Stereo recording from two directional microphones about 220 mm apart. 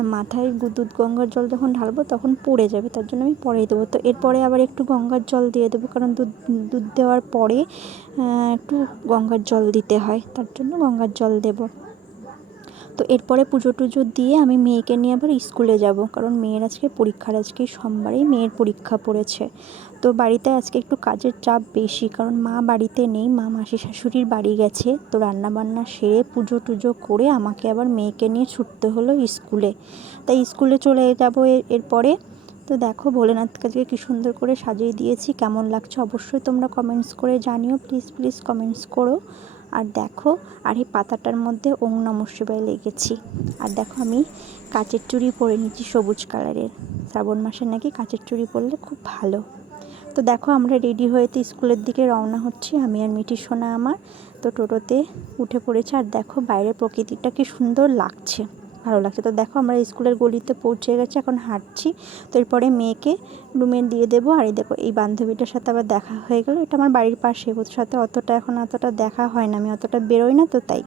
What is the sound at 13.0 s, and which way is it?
Speech, 30° right (ahead or behind).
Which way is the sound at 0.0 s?
30° right (ahead or behind).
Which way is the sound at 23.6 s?
30° right (ahead or behind).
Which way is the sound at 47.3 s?
30° right (ahead or behind).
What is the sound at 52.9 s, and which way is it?
A woman's voice, 25° right (ahead or behind).